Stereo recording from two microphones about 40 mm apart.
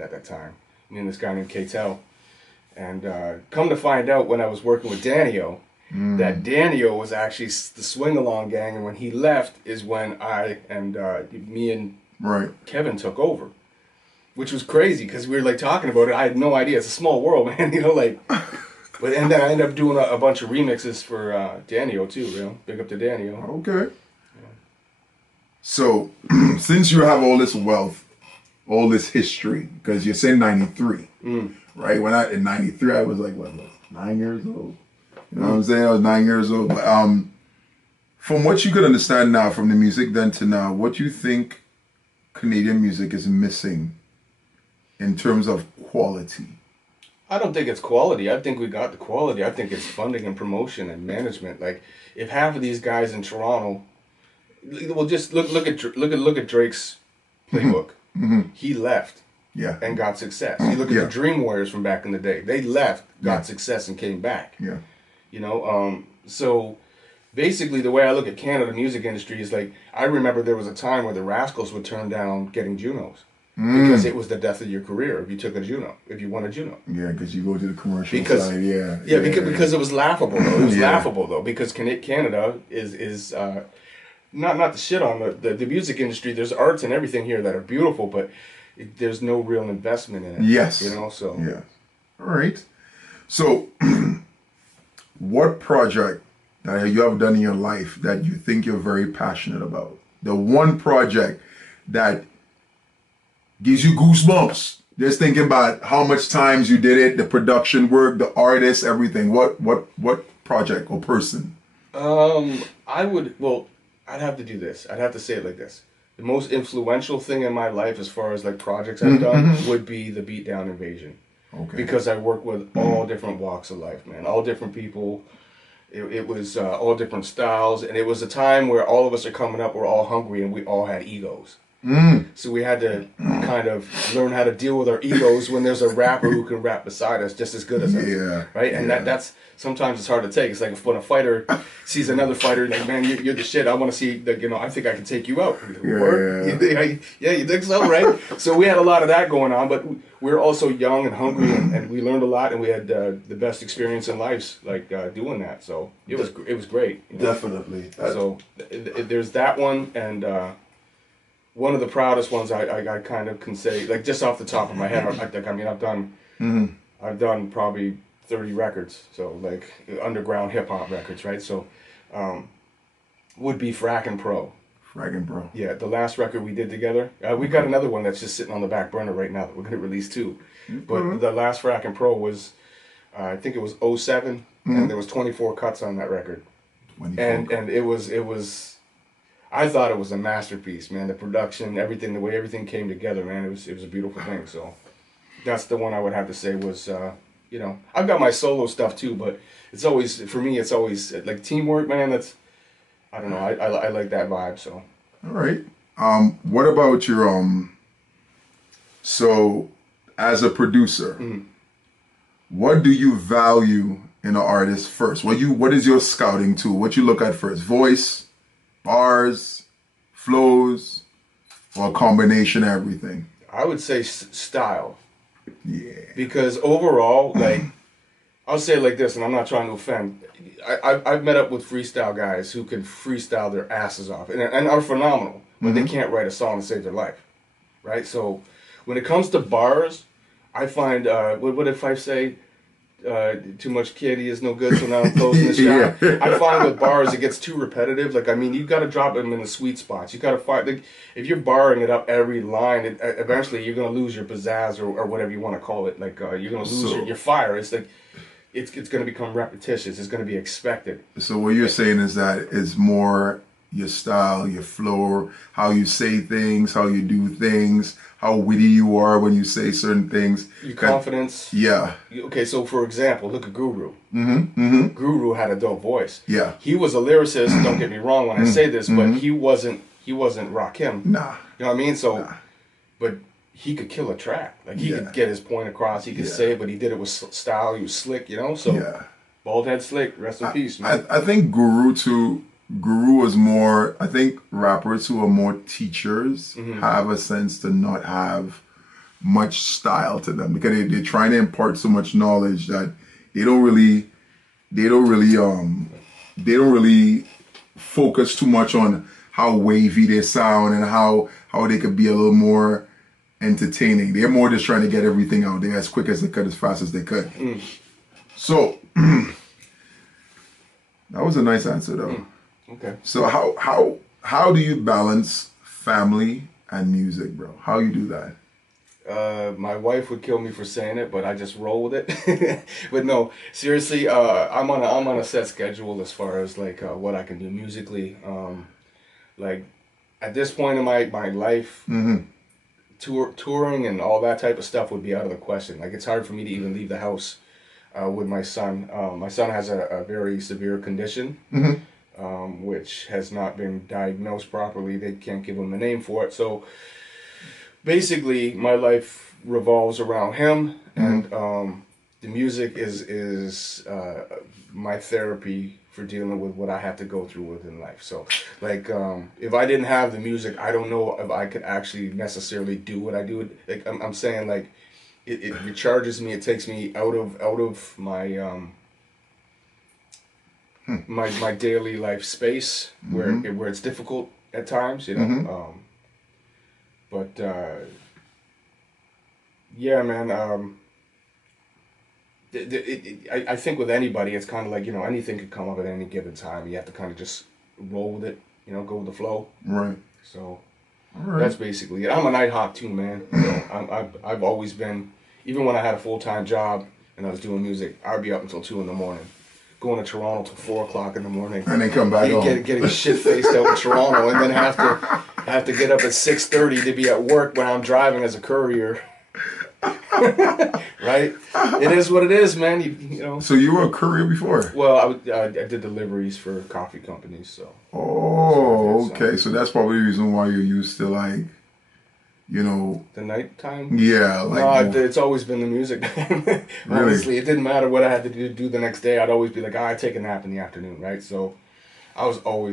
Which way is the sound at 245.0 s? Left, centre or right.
Left.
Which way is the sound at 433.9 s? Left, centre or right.
Left.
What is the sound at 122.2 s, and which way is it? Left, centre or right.
Speech, centre.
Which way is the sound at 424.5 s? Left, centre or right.
Centre.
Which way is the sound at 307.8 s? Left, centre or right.
Centre.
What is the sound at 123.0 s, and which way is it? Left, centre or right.
Speech, centre.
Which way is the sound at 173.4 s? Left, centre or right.
Centre.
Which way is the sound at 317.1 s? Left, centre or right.
Centre.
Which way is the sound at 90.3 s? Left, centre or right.
Left.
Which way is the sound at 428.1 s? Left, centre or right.
Left.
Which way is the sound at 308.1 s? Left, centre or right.
Centre.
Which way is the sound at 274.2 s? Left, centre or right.
Left.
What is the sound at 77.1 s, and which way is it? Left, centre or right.
Speech, left.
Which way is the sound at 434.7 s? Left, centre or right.
Centre.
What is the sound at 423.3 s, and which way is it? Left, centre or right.
Speech, left.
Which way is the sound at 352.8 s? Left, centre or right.
Centre.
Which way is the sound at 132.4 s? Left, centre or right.
Centre.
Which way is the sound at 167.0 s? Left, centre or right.
Centre.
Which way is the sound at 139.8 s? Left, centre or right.
Centre.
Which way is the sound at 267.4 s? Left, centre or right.
Left.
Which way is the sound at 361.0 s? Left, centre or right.
Left.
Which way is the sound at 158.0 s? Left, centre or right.
Centre.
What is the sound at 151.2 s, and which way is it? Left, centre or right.
A man's voice, centre.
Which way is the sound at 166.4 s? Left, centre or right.
Left.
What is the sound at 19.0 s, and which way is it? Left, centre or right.
Speech, centre.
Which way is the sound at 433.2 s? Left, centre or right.
Centre.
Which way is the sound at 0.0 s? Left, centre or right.
Centre.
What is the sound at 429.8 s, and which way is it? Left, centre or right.
Speech, left.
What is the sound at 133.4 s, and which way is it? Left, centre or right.
Speech, centre.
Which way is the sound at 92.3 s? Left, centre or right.
Left.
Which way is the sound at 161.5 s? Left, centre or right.
Centre.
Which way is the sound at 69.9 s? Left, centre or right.
Centre.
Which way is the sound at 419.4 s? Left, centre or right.
Left.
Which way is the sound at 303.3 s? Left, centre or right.
Left.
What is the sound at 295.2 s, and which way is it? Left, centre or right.
Speech, left.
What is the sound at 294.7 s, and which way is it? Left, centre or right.
Speech, centre.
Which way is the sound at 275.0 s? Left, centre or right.
Centre.